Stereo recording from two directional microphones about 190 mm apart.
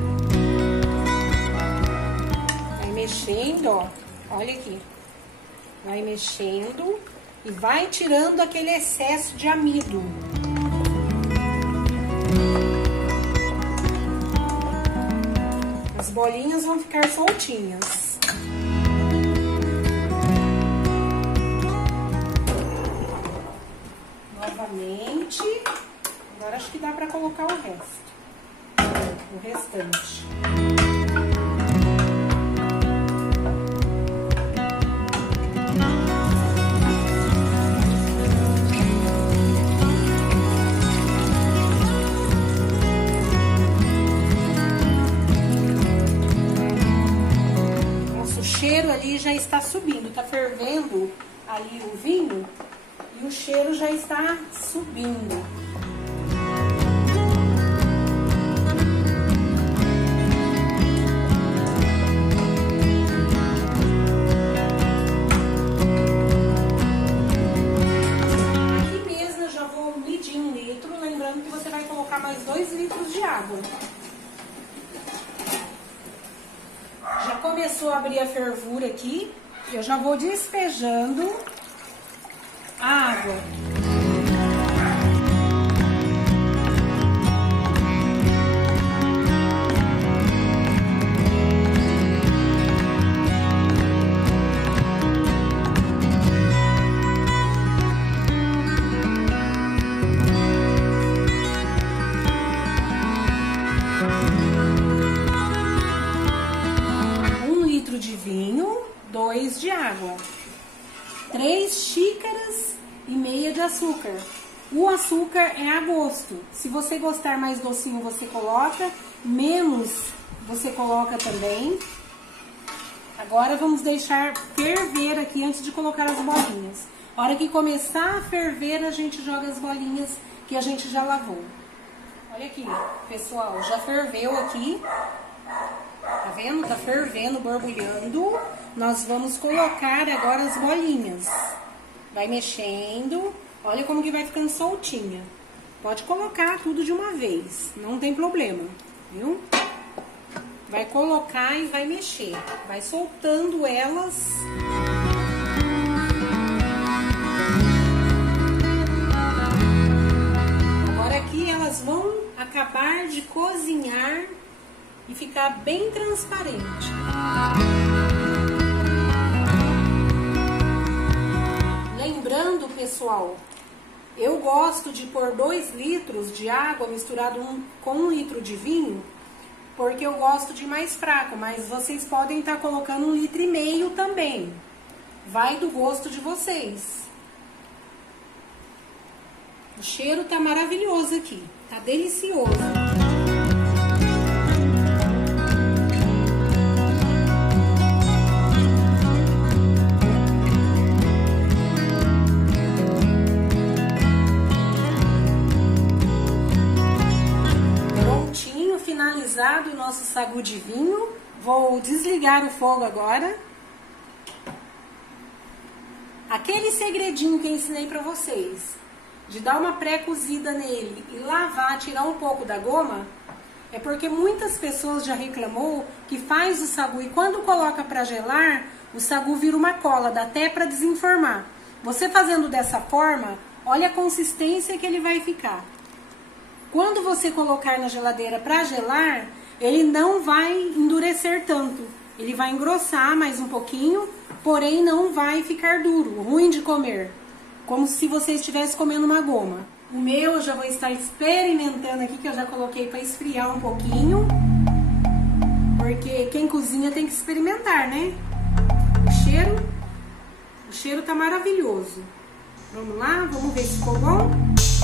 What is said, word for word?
Vai mexendo, ó. Olha aqui. Vai mexendo e vai tirando aquele excesso de amido. As bolinhas vão ficar soltinhas. Novamente. Agora acho que dá pra colocar o resto. O restante. Nossa, o cheiro ali já está subindo, tá fervendo ali o vinho e o cheiro já está subindo. Já começou a abrir a fervura aqui, eu já vou despejando a água. dois de água, três xícaras e meia de açúcar. O açúcar é a gosto. Se você gostar mais docinho, você coloca, menos você coloca também. Agora vamos deixar ferver aqui antes de colocar as bolinhas. A hora que começar a ferver, a gente joga as bolinhas que a gente já lavou. Olha aqui, pessoal, já ferveu aqui. Tá vendo? Tá fervendo, borbulhando. Nós vamos colocar agora as bolinhas. Vai mexendo. Olha como que vai ficando soltinha. Pode colocar tudo de uma vez. Não tem problema, viu? Vai colocar e vai mexer. Vai soltando elas. Agora aqui elas vão acabar de cozinhar e ficar bem transparente. Lembrando, pessoal, eu gosto de pôr dois litros de água misturado um, com um litro de vinho, porque eu gosto de mais fraco, mas vocês podem estar colocando um litro e meio também. Vai do gosto de vocês. O cheiro tá maravilhoso aqui, tá delicioso. Finalizado o nosso sagu de vinho, vou desligar o fogo agora. Aquele segredinho que eu ensinei pra vocês, de dar uma pré-cozida nele e lavar, tirar um pouco da goma, é porque muitas pessoas já reclamou que faz o sagu e quando coloca pra gelar, o sagu vira uma cola, dá até pra desenformar. Você fazendo dessa forma, olha a consistência que ele vai ficar. Quando você colocar na geladeira para gelar, ele não vai endurecer tanto. Ele vai engrossar mais um pouquinho, porém não vai ficar duro, ruim de comer. Como se você estivesse comendo uma goma. O meu eu já vou estar experimentando aqui, que eu já coloquei para esfriar um pouquinho. Porque quem cozinha tem que experimentar, né? O cheiro, o cheiro tá maravilhoso. Vamos lá, vamos ver se ficou bom.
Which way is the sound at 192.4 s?
Centre (ahead or behind).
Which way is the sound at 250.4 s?
45° right (ahead or behind).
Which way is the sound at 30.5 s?
Centre (ahead or behind).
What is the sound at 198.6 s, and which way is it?
Music, centre (ahead or behind).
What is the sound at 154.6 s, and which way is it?
Music, centre (ahead or behind).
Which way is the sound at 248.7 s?
25° right (ahead or behind).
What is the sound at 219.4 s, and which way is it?
A woman's voice, centre (ahead or behind).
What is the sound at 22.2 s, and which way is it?
Music, centre (ahead or behind).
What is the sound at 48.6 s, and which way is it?
Music, 55° right (ahead or behind).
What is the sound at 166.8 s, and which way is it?
Music, centre (ahead or behind).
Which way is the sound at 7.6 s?
55° right (ahead or behind).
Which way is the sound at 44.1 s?
Centre (ahead or behind).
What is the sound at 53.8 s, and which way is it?
A woman's voice, centre (ahead or behind).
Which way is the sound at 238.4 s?
Centre (ahead or behind).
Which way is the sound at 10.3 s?
Centre (ahead or behind).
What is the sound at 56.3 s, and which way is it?
Music, centre (ahead or behind).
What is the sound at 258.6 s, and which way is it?
Music, centre (ahead or behind).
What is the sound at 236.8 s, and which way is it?
A woman's voice, 45° right (ahead or behind).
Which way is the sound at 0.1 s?
Centre (ahead or behind).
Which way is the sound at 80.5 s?
10° right (ahead or behind).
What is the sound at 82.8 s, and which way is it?
Speech, 30° right (ahead or behind).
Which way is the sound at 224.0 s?
Centre (ahead or behind).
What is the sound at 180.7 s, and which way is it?
A woman's voice, 5° right (ahead or behind).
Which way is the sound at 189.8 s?
30° right (ahead or behind).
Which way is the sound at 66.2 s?
Centre (ahead or behind).